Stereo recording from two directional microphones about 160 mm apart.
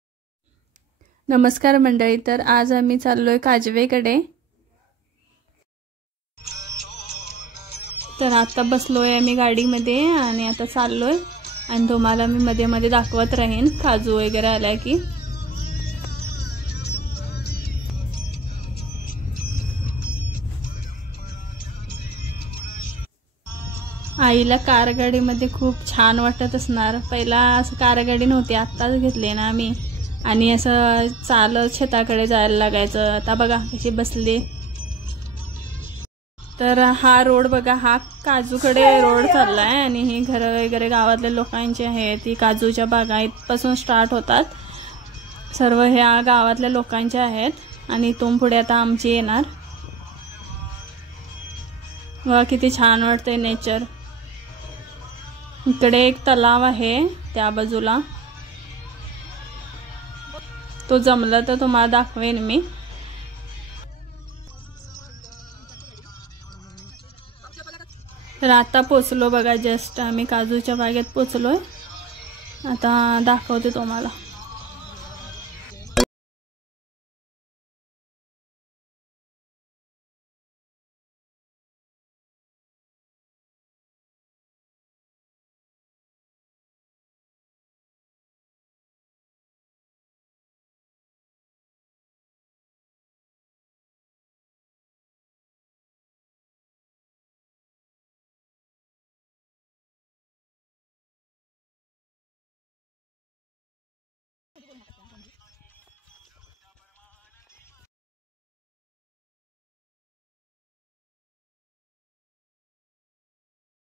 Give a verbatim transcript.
नमस्कार मंडळी, तर आज आम्ही चाललोय काजवेकडे। तर आता बसलोय आम्ही गाडीमध्ये आणि आता चाललोय आणि तुम्हाला मी मध्ये मध्ये दाखवत राहीन काजू वगैरे आला की। आईला कारगाडीमध्ये खूप छान वाटत असणार। पहिला असं कारगाडी नव्हती, आत्ताच घेतली ना आम्ही आणि असं चालत शेताकडे जायला लागायचं। आता बघा कशी बसली। तर हा रोड बघा, हा काजूकडे रोड चाललाय आणि ही घर वगैरे गावातले लोकांची आहेत। ती काजूच्या बागा इथपासून स्टार्ट होतात, सर्व ह्या गावातल्या लोकांच्या आहेत आणि इथून पुढे आता आमची येणार। बघा किती छान वाटतंय नेचर। इकडे एक तलाव आहे त्या बाजूला, तो जमला तर तुम्हाला दाखवेन मी। तर आता पोचलो बघा, जस्ट आम्ही काजूच्या बागेत पोचलोय। आता दाखवते तुम्हाला।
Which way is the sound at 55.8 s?
40° right (ahead or behind).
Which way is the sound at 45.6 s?
40° right (ahead or behind).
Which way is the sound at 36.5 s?
45° right (ahead or behind).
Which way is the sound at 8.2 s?
40° right (ahead or behind).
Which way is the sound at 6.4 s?
70° left (ahead or behind).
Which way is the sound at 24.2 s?
45° right (ahead or behind).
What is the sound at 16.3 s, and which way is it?
Music, 90° left.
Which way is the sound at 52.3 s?
40° right (ahead or behind).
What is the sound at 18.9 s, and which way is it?
Music, 60° left (ahead or behind).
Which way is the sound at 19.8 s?
10° right (ahead or behind).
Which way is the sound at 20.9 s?
60° left (ahead or behind).